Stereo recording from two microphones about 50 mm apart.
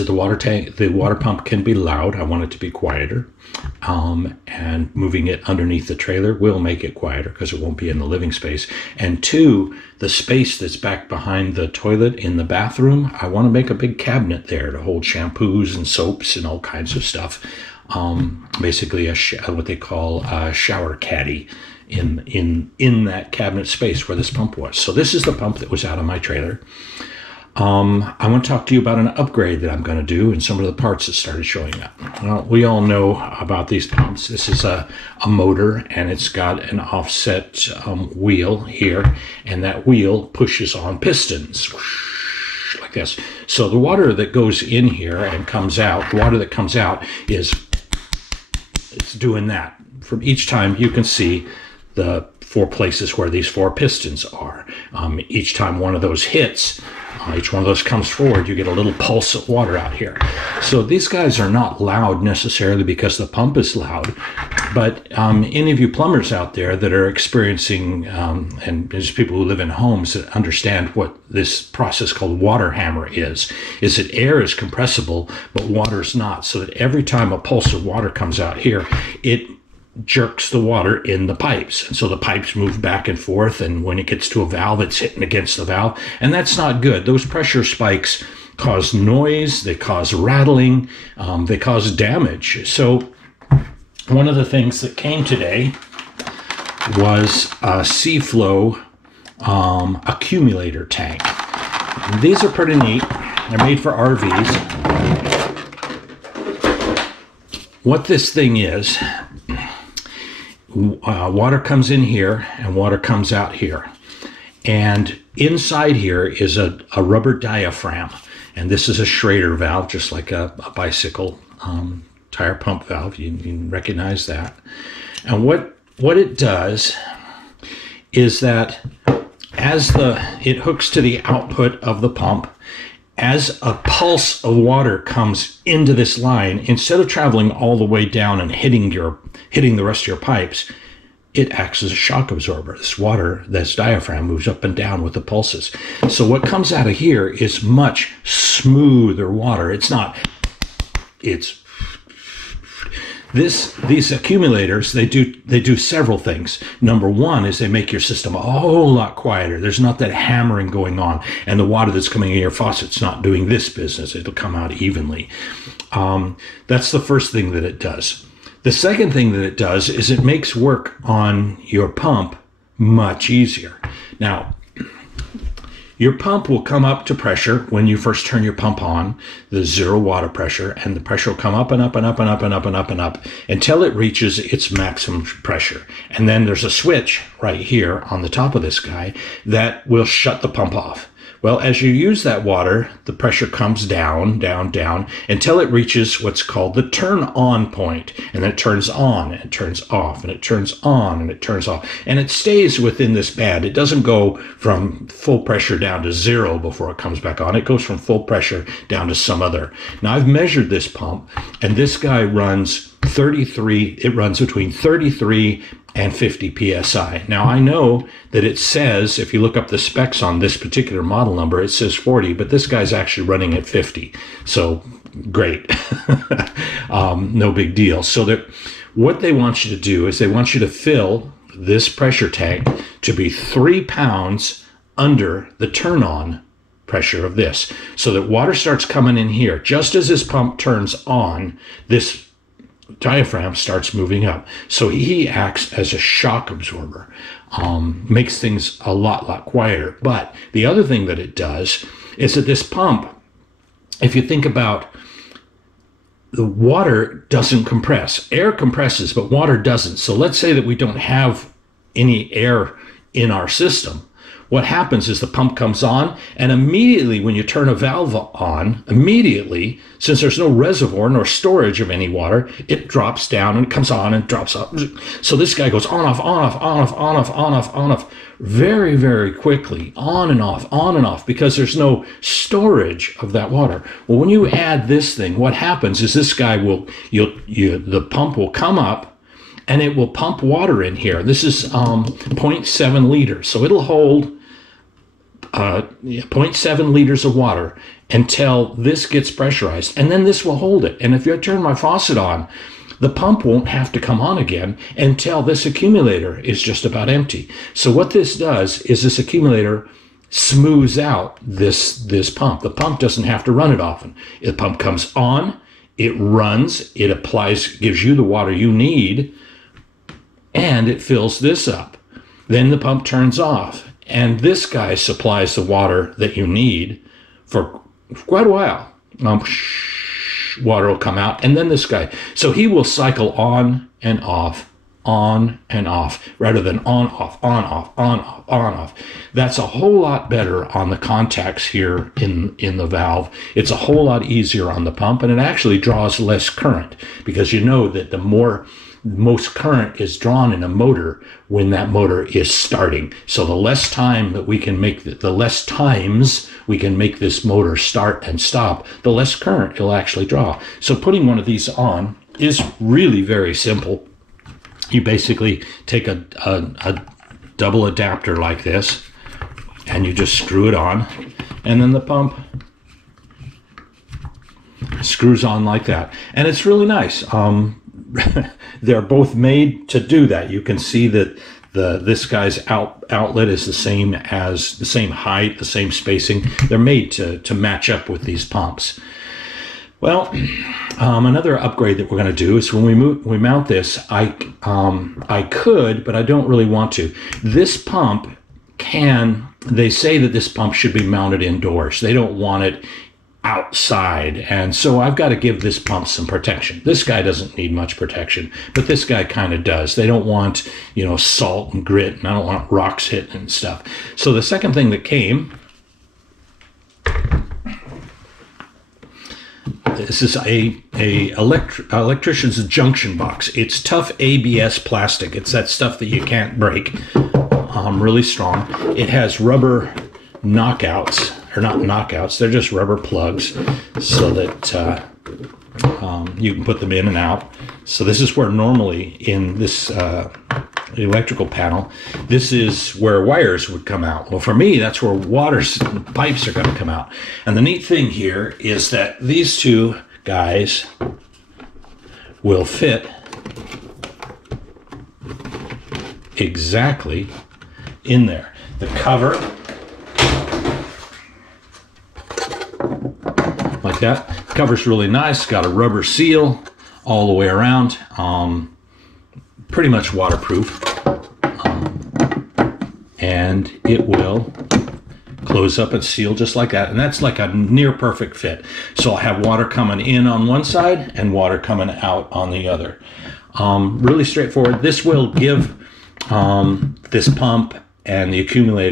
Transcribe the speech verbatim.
The water tank, the water pump can be loud. I want it to be quieter. Um, and moving it underneath the trailer will make it quieter because it won't be in the living space. And two, the space that's back behind the toilet in the bathroom, I want to make a big cabinet there to hold shampoos and soaps and all kinds of stuff. Um, basically a sh- what they call a shower caddy in, in, in that cabinet space where this pump was. So this is the pump that was out of my trailer. Um, I want to talk to you about an upgrade that I'm going to do and some of the parts that started showing up. Well, we all know about these pumps. This is a, a motor, and it's got an offset um, wheel here, and that wheel pushes on pistons whoosh, like this. So the water that goes in here and comes out, the water that comes out is it's doing that. From each time you can see the four places where these four pistons are. Um, each time one of those hits, Uh, each one of those comes forward, you get a little pulse of water out here. So these guys are not loud necessarily because the pump is loud, but um, any of you plumbers out there that are experiencing, um, and there's people who live in homes that understand what this process called water hammer is, is that air is compressible, but water is not. So that every time a pulse of water comes out here, it jerks the water in the pipes. And so the pipes move back and forth, and when it gets to a valve, it's hitting against the valve. And that's not good. Those pressure spikes cause noise, they cause rattling, um, they cause damage. So one of the things that came today was a C-Flow um, accumulator tank. And these are pretty neat. They're made for R Vs. What this thing is, Uh, water comes in here and water comes out here, and inside here is a, a rubber diaphragm, and this is a Schrader valve, just like a, a bicycle um, tire pump valve. You, you can recognize that. And what what it does is that as the it hooks to the output of the pump, as a pulse of water comes into this line, instead of traveling all the way down and hitting your hitting the rest of your pipes, it acts as a shock absorber. This water, this diaphragm, moves up and down with the pulses. So what comes out of here is much smoother water. It's not, it's, this, these accumulators, they do, they do several things. Number one is they make your system a whole lot quieter. There's not that hammering going on, and the water that's coming in your faucet's not doing this business. It'll come out evenly. Um, that's the first thing that it does. The second thing that it does is it makes work on your pump much easier. Now, your pump will come up to pressure when you first turn your pump on, the zero water pressure, and the pressure will come up and up and up and up and up and up and up until it reaches its maximum pressure. And then there's a switch right here on the top of this guy that will shut the pump off. Well, as you use that water, the pressure comes down, down, down, until it reaches what's called the turn-on point. And then it turns on, and it turns off, and it turns on, and it turns off. And it stays within this band. It doesn't go from full pressure down to zero before it comes back on. It goes from full pressure down to some other. Now, I've measured this pump, and this guy runs thirty-three, it runs between thirty-three and fifty P S I. Now, I know that it says, if you look up the specs on this particular model number, it says forty, but this guy's actually running at fifty. So great. um, no big deal. So that what they want you to do is they want you to fill this pressure tank to be three pounds under the turn-on pressure of this, so that water starts coming in here. Just as this pump turns on, this diaphragm starts moving up. So he acts as a shock absorber, um, makes things a lot, lot quieter. But the other thing that it does is that this pump, if you think about the water doesn't compress. Air compresses, but water doesn't. So let's say that we don't have any air in our system. What happens is the pump comes on, and immediately when you turn a valve on, immediately, since there's no reservoir nor storage of any water, it drops down and it comes on and drops up. So this guy goes on, off, on, off, on, off, on, off, on, off, on, off, very, very quickly, on and off, on and off, because there's no storage of that water. Well, when you add this thing, what happens is this guy will, you'll, you, the pump will come up, and it will pump water in here. This is um, zero point seven liters. So it'll hold uh, zero point seven liters of water until this gets pressurized. And then this will hold it. And if you turn my faucet on, the pump won't have to come on again until this accumulator is just about empty. So what this does is this accumulator smooths out this, this pump. The pump doesn't have to run it often. The pump comes on, it runs, it applies, gives you the water you need, and it fills this up. Then the pump turns off, and this guy supplies the water that you need for quite a while. Um, water will come out, and then this guy. So he will cycle on and off, on and off, rather than on, off, on, off, on, off, on, off. That's a whole lot better on the contacts here in, in the valve. It's a whole lot easier on the pump, and it actually draws less current, because you know that the more most current is drawn in a motor when that motor is starting. So the less time that we can make, the, the less times we can make this motor start and stop, the less current it'll actually draw. So putting one of these on is really very simple. You basically take a, a, a double adapter like this, and you just screw it on, and then the pump screws on like that. And it's really nice. Um, they're both made to do that. You can see that the this guy's out, outlet is the same as the same height, the same spacing. They're made to, to match up with these pumps. Well, um, another upgrade that we're going to do is when we move, we mount this, I, um, I could, but I don't really want to. This pump can, they say that this pump should be mounted indoors. They don't want it outside, and so I've got to give this pump some protection. This guy doesn't need much protection, but this guy kind of does. They don't want, you know, salt and grit, and I don't want rocks hitting and stuff. So the second thing that came, this is a, a electri electrician's junction box. It's tough A B S plastic. It's that stuff that you can't break. Um, really strong. It has rubber knockouts. Or not knockouts, they're just rubber plugs, so that uh, um, you can put them in and out. So this is where normally in this uh, electrical panel, this is where wires would come out. Well, for me, that's where water pipes are going to come out. And the neat thing here is that these two guys will fit exactly in there. The cover, like that. The cover's really nice. Got a rubber seal all the way around. Um, pretty much waterproof. Um, and it will close up and seal just like that. And that's like a near perfect fit. So I'll have water coming in on one side and water coming out on the other. Um, really straightforward. This will give um, this pump and the accumulator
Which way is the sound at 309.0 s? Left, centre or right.
Right.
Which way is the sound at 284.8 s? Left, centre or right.
Right.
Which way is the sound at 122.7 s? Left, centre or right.
Right.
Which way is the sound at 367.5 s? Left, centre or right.
Right.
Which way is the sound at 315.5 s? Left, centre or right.
Right.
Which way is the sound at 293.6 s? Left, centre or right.
Right.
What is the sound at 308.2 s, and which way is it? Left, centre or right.
Speech, right.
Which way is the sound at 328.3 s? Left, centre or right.
Right.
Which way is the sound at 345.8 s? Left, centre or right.
Right.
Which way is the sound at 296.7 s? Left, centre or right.
Right.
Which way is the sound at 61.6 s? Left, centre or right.
Right.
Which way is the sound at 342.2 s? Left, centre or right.
Right.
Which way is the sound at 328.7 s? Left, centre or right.
Right.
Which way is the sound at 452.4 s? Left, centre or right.
Right.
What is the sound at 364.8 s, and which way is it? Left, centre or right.
Speech, right.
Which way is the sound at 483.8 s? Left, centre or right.
Right.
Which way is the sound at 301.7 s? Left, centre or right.
Right.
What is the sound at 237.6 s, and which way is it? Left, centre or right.
Speech, right.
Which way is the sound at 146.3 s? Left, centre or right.
Right.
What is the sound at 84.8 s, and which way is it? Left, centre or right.
Speech, right.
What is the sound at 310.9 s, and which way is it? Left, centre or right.
Speech, right.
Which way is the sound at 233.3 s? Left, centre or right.
Right.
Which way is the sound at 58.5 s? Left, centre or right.
Right.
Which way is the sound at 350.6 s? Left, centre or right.
Right.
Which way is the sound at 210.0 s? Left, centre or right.
Right.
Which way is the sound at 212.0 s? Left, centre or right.
Right.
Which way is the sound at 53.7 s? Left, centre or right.
Right.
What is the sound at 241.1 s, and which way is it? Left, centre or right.
Speech, right.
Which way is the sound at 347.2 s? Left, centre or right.
Right.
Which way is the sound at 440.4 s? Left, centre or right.
Centre.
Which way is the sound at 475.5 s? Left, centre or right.
Right.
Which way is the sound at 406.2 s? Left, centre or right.
Right.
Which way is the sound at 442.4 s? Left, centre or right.
Right.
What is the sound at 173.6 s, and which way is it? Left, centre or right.
Speech, right.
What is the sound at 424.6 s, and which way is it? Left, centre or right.
Speech, right.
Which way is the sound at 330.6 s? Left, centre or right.
Right.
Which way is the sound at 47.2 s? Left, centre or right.
Right.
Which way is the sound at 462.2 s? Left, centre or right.
Centre.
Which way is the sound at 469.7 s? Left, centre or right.
Right.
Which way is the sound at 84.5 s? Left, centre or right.
Right.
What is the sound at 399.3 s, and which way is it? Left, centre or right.
Speech, right.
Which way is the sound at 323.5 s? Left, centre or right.
Right.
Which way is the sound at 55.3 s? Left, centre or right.
Right.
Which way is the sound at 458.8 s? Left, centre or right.
Right.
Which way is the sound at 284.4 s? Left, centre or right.
Right.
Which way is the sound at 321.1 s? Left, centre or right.
Right.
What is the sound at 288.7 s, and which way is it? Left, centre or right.
Speech, right.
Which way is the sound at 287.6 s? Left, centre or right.
Right.